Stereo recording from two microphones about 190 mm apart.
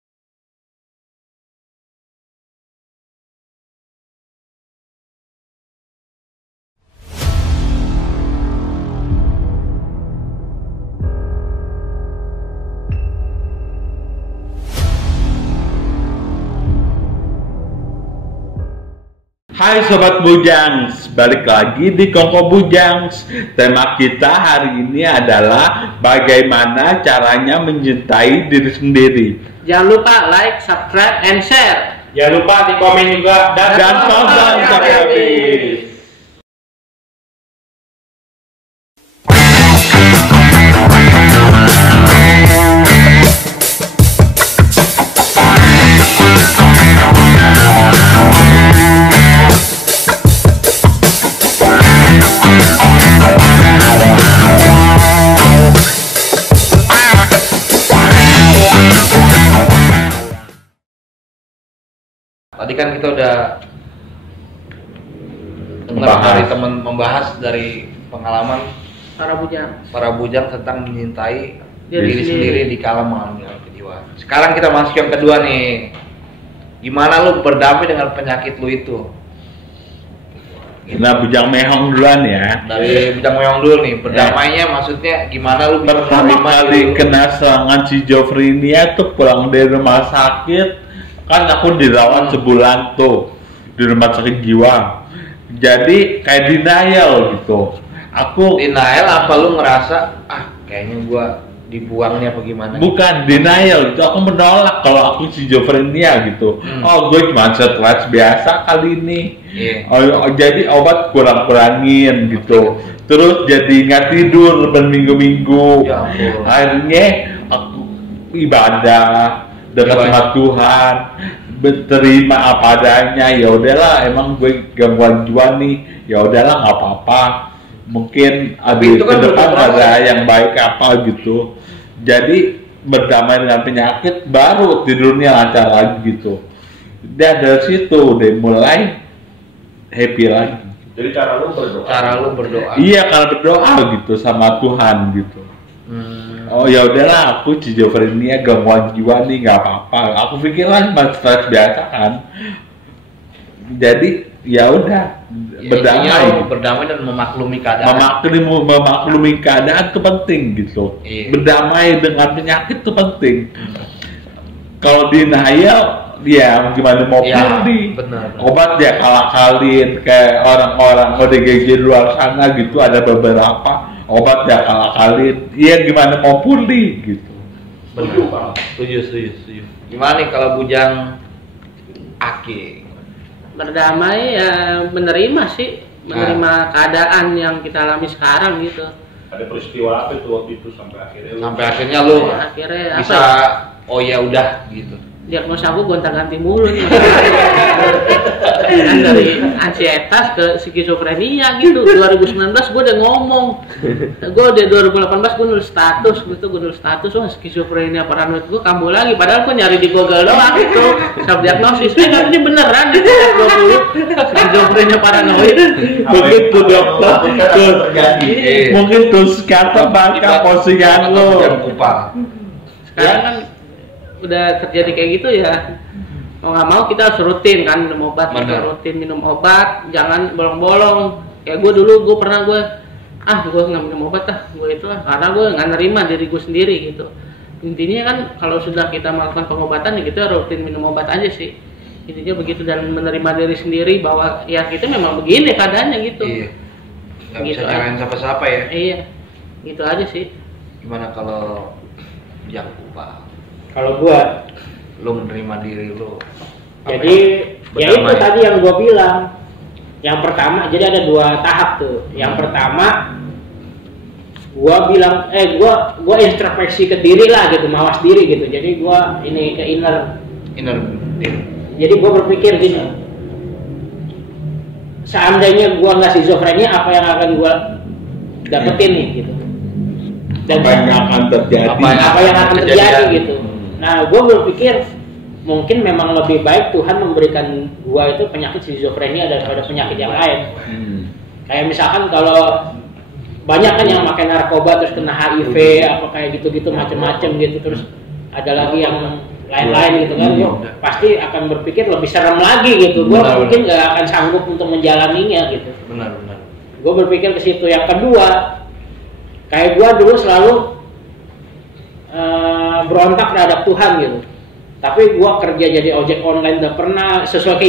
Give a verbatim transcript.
Hai Sobat Bujangs, balik lagi di Kongko Bujangs. Tema kita hari ini adalah bagaimana caranya mencintai diri sendiri. Jangan lupa like, subscribe, and share. Jangan lupa di komen juga dan, dan tonton sampai habis. Tadi kan kita udah dengar dari teman membahas dari pengalaman para bujang, para bujang tentang mencintai diri, diri sendiri di kala mengalami kejiwaan. Sekarang kita masuk yang kedua nih. Gimana lu berdamai dengan penyakit lu itu? Nah, bujang mehong duluan ya. Dari bujang mehong dulu nih. Berdamainya ya. Maksudnya gimana lu bisa pertama kali kena serangan schizofrenia tuh pulang dari rumah sakit. Kan aku dirawat hmm. sebulan tuh di rumah sakit jiwa, jadi kayak denial gitu. Aku denial apa lu ngerasa ah kayaknya gua dibuangnya apa gimana? Bukan denial itu, aku menolak kalau aku schizofrenia gitu. hmm. Oh gue cuma stres biasa kali ini. yeah. oh, oh, jadi obat kurang-kurangin gitu. okay. Terus jadi nggak tidur berminggu-minggu. ya, akhirnya aku ibadah dekat sama Tuhan, berterima apa adanya. Ya udahlah, emang gue gangguan jiwa nih, ya udahlah nggak apa-apa, mungkin ada ke depan ada yang baik apa gitu. Jadi berdamai dengan penyakit, baru tidurnya lancar lagi gitu. Dan dari situ udah mulai happy lagi. Jadi cara lu berdoa. Cara lu berdoa. Iya, karena berdoa gitu sama Tuhan gitu. Hmm. Oh ya udahlah, aku schizofrenia gangguan jiwa nih, nggak apa-apa. Aku pikir lah cuma stres biasa kan. Jadi ya udah ya, berdamai, berdamai dan memaklumi keadaan. Memaklumi, memaklumi keadaan itu penting gitu. Iya. Berdamai dengan penyakit itu penting. Hmm. Kalau denial, ya gimana mau ya, pilih obat ya kalah-kalin kayak orang-orang O D G J di luar sana gitu, ada beberapa obat ya kalah-kalin, iya gimana mau pulih gitu. Setuju Bang? Setuju, setuju, setuju. Gimana nih kalau Bujang Aki? Berdamai ya menerima sih, menerima nah. keadaan yang kita alami sekarang gitu. Ada peristiwa apa itu waktu itu sampai akhirnya lu? Sampai akhirnya lu ya, akhirnya bisa apa? Oh ya udah gitu. Diagnosa aku gonta-ganti mulu nih. Kan dari ansietas ke skizofrenia gitu. dua ribu sembilan belas gue udah ngomong. Gue udah dua ribu delapan belas gue nulis status gitu, gue nulis status wah skizofrenia paranoid gue kambuh lagi. Padahal gue nyari di Google doang itu. Self diagnosis. Eh katanya beneran itu dua puluh skizofrenia paranoid. Mungkin tuh dokter terjadi. Mungkin tuh kata bangka postingan lo. Sekarang kan udah terjadi kayak gitu ya, mau nggak mau kita harus rutin kan minum obat, kita rutin minum obat, jangan bolong-bolong. Kayak gue dulu, gue pernah gue ah gue nggak minum obat ah, gue itu lah karena gue nggak nerima diri gue sendiri gitu. Intinya kan kalau sudah kita melakukan pengobatan ya kita rutin minum obat aja sih. Intinya begitu, dan menerima diri sendiri bahwa ya kita memang begini keadaannya gitu. Iya. Gak gitu bisa nyalain siapa-siapa ya. Iya, gitu aja sih. Gimana kalau yang Pak? Kalau gua, lu menerima diri lu. Jadi ya, ya itu tadi yang gua bilang. Yang pertama, jadi ada dua tahap tuh. Yang hmm. pertama, gua bilang, eh gua gua introspeksi ke diri lah gitu, mawas diri gitu. Jadi gua ini ke inner, inner. Jadi gua berpikir gini. Seandainya gua nggak skizofrenia, apa yang akan gua dapetin nih gitu. Dan apa yang akan terjadi? Apa yang, apa yang akan terjadi, terjadi gitu. Nah, gue berpikir mungkin memang lebih baik Tuhan memberikan gue itu penyakit skizofrenia daripada penyakit yang lain. Hmm. Kayak misalkan kalau banyak kan yang pakai narkoba terus kena H I V apa kayak gitu-gitu macam-macam gitu, terus ada lagi yang lain-lain gitu kan, gue pasti akan berpikir lebih serem lagi gitu. Gue mungkin gak akan sanggup untuk menjalaninya gitu. Benar-benar. Gue berpikir ke situ. Yang kedua, kayak gue dulu selalu Uh, berontak terhadap Tuhan gitu, tapi gua kerja jadi ojek online udah pernah sesuai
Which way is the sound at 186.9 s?
55° left (ahead or behind).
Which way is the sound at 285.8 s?
45° left (ahead or behind).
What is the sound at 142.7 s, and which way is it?
A man's voice, 45° left (ahead or behind).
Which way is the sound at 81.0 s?
40° left (ahead or behind).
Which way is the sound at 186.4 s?
55° left (ahead or behind).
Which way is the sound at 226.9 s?
50° left (ahead or behind).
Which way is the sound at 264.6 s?
45° left (ahead or behind).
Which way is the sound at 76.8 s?
Centre (ahead or behind).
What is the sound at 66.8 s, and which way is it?
Speech, centre (ahead or behind).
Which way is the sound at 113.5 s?
45° left (ahead or behind).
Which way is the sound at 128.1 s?
45° left (ahead or behind).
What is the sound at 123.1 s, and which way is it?
A man's voice, 45° left (ahead or behind).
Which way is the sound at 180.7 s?
Centre (ahead or behind).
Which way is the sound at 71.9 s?
55° left (ahead or behind).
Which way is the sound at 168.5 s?
45° left (ahead or behind).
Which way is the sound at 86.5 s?
50° left (ahead or behind).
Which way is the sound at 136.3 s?
50° left (ahead or behind).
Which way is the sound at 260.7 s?
45° left (ahead or behind).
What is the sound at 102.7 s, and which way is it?
A man's voice, 45° left (ahead or behind).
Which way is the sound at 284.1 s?
45° left (ahead or behind).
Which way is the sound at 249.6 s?
50° left (ahead or behind).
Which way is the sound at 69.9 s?
Centre (ahead or behind).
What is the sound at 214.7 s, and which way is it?
A man's voice, 50° left (ahead or behind).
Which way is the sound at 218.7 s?
50° left (ahead or behind).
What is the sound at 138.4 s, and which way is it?
A man's voice, 45° left (ahead or behind).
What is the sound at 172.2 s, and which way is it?
Speech, 45° left (ahead or behind).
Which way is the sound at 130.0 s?
45° left (ahead or behind).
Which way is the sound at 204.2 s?
50° left (ahead or behind).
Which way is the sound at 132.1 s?
45° left (ahead or behind).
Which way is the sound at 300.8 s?
45° left (ahead or behind).